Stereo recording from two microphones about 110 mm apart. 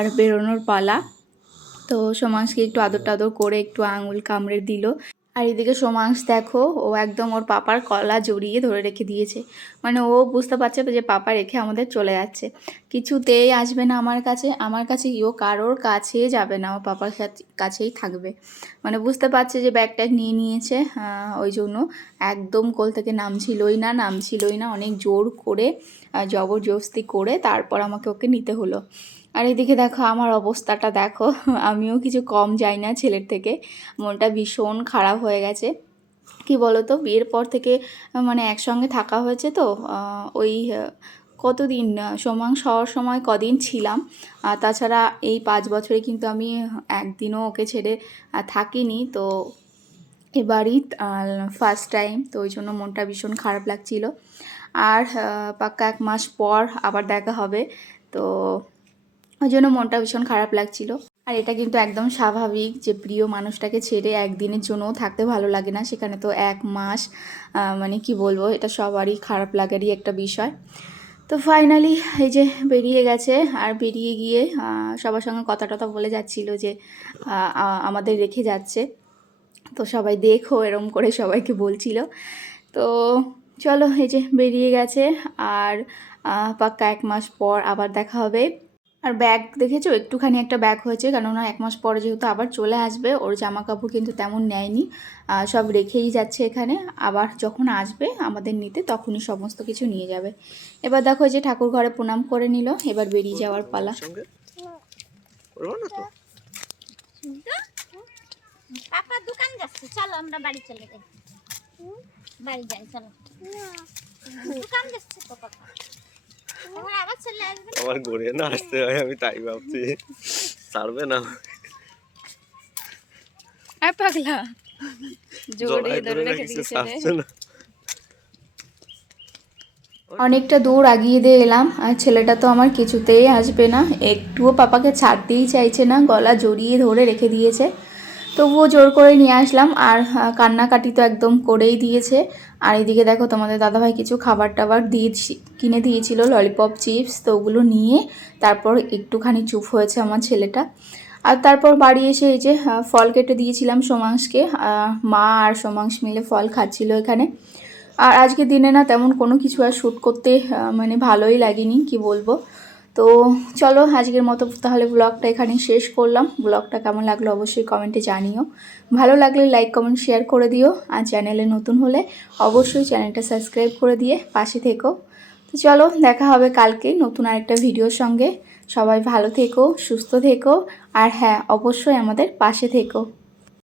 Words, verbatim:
আর বেরোনোর পালা। তো সোমাংশকে একটু আদর টাদর করে একটু আঙুল কামড়ে দিল। আর এদিকে সোমাংশ দেখো ও একদম ওর পাপার কলা জড়িয়ে ধরে রেখে দিয়েছে, মানে ও বুঝতে পারছে যে পাপা রেখে আমাদের চলে যাচ্ছে, কিছুতেই আসবে না আমার কাছে। আমার কাছে কি, ও কারোর কাছে যাবে না, ও পাপার কাছেই থাকবে। মানে বুঝতে পারছে যে ব্যাগ ট্যাগ নিয়ে নিয়েছে, ওই জন্য একদম কোল থেকে নামছিলই না নামছিলই না অনেক জোর করে জবরদস্তি করে তারপর আমাকে ওকে নিতে হলো। আর এদিকে দেখো আমার অবস্থাটা দেখো, আমিও কিছু কম যাই না ছেলের থেকে, মনটা ভীষণ খারাপ হয়ে গেছে। কি বলো তো, বিয়ের পর থেকে মানে একসঙ্গে থাকা হয়েছে তো, ওই কতদিন সোমাংশ হওয়ার সময় কদিন ছিলাম, আর তাছাড়া এই পাঁচ বছরে কিন্তু আমি একদিনও ওকে ছেড়ে থাকিনি। তো এবারই ফার্স্ট টাইম, তো ওই জন্য মনটা ভীষণ খারাপ লাগছিল। আর পাক্কা এক মাস পর আবার দেখা হবে, তো ওই জন্য মনটা ভীষণ খারাপ লাগছিল। আর এটা কিন্তু একদম স্বাভাবিক যে প্রিয় মানুষটাকে ছেড়ে একদিনের জন্যও থাকতে ভালো লাগে না, সেখানে তো এক মাস, মানে কি বলবো, এটা সবারই খারাপ লাগারই একটা বিষয়। তো ফাইনালি এই যে বেরিয়ে গেছে, আর বেরিয়ে গিয়ে সবার সঙ্গে কথা টথা বলে যাচ্ছিল যে আমাদের রেখে যাচ্ছে, তো সবাই দেখো এরম করে সবাইকে বলছিল। তো চলো এই যে বেরিয়ে গেছে, আর পাক্কা এক মাস পর আবার দেখা হবে। আর ব্যাগ দেখেছো, একটুখানি একটা ব্যাগ হয়েছে, কেননা এক মাস পরে যেহেতু আবার চলে আসবে, ওর জামা কাপড় কিন্তু তেমন নেয়নি, সব রেখেই যাচ্ছে এখানে। আবার যখন আসবে আমাদের নিতে তখনই সমস্ত কিছু নিয়ে যাবে। এবার দেখো যে ঠাকুর ঘরে প্রণাম করে নিল, এবার বেরিয়ে যাওয়ার পালা। পাপা দোকান যাচ্ছে, চলো আমরা বাড়ি চলে যাই, বাড়ি যাই চলো, দোকান যাচ্ছে তো পাপা, আবার চলে আসবে। আমার ঘুরে না আসতে হয়, আমি তাই ভাবছি, ছাড়বে না। আয় পাগলা, জোরে ধরে রেখে দিয়েছে রে। অনেকটা দূর আগিয়ে দিয়ে এলাম, আর ছেলেটা তো আমার কিছুতেই আসবে না, একটুও পাপাকে ছাড়তেই চাইছে না, গলা জড়িয়ে ধরে রেখে দিয়েছে। তবুও জোর করে নিয়ে আসলাম, আর কান্নাকাটি তো একদম করেই দিয়েছে। আর এদিকে দেখো তোমাদের দাদাভাই কিছু খাবার টাবার দিয়ে কিনে দিয়েছিল, ললিপপ চিপস, তো ওগুলো নিয়ে তারপর একটুখানি চুপ হয়েছে আমার ছেলেটা। আর তারপর বাড়ি এসে এই যে ফল কেটে দিয়েছিলাম সোমাংশকে, মা আর সোমাংশ মিলে ফল খাচ্ছিল এখানে। আর আজকে দিনে না তেমন কোনো কিছু আর শ্যুট করতে মানে ভালোই লাগেনি, কি বলবো। তো চলো আজকের মতো তাহলে ব্লগটা এখানে শেষ করলাম। ব্লগটা কেমন লাগলো অবশ্যই কমেন্টে জানিও, ভালো লাগলে লাইক কমেন্ট শেয়ার করে দিও, আর চ্যানেলে নতুন হলে অবশ্যই চ্যানেলটা সাবস্ক্রাইব করে দিয়ে পাশে থেকো। তো চলো দেখা হবে কালকে নতুন আরেকটা ভিডিওর সঙ্গে। সবাই ভালো থেকো, সুস্থ থেকো, আর হ্যাঁ অবশ্যই আমাদের পাশে থেকো।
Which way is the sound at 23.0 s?
30° right (ahead or behind).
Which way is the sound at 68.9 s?
30° right (ahead or behind).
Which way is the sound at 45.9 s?
30° right (ahead or behind).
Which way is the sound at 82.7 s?
35° right (ahead or behind).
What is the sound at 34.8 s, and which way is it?
Speech, 25° right (ahead or behind).